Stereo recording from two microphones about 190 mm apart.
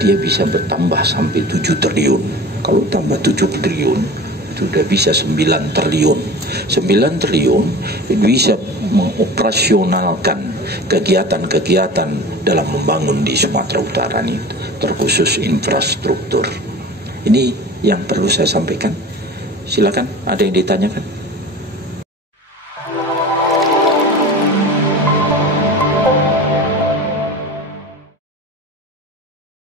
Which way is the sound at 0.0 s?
60° right (ahead or behind).